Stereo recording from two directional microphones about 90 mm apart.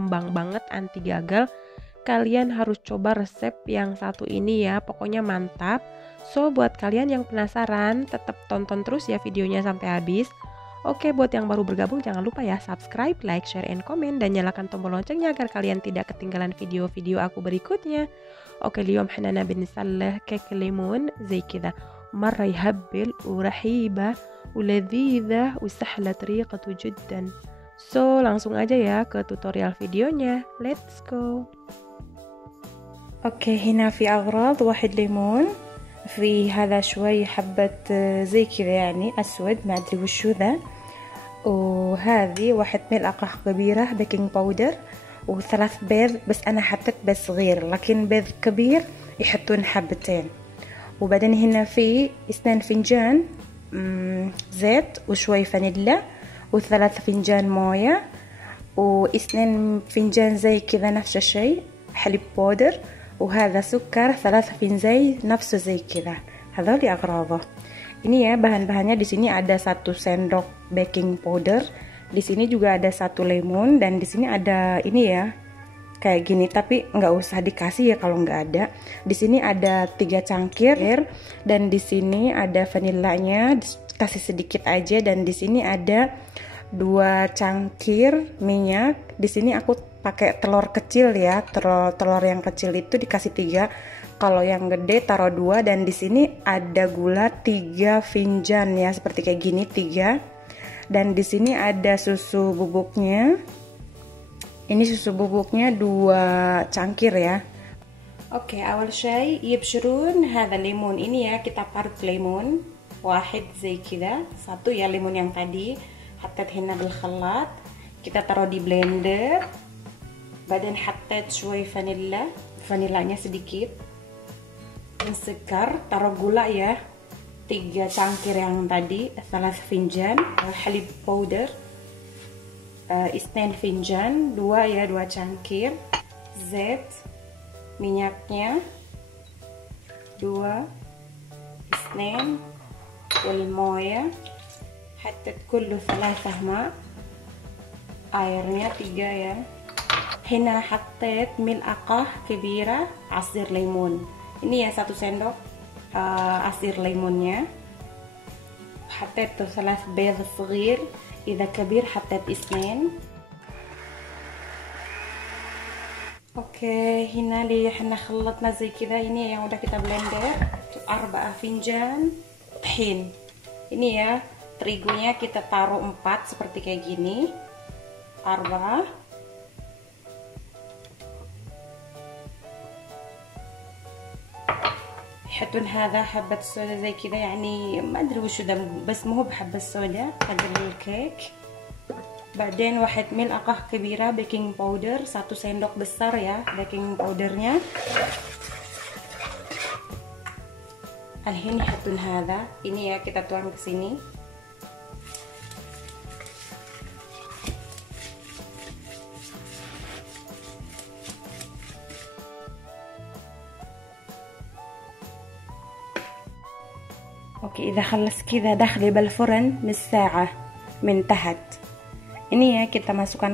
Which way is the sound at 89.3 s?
40° left (ahead or behind).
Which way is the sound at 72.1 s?
60° left (ahead or behind).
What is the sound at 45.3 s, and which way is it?
Speech, 25° left (ahead or behind).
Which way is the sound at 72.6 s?
30° left (ahead or behind).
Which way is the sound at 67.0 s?
30° left (ahead or behind).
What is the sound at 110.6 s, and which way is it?
A woman's voice, 90° left.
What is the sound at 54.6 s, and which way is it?
Speech, 40° left (ahead or behind).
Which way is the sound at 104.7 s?
35° left (ahead or behind).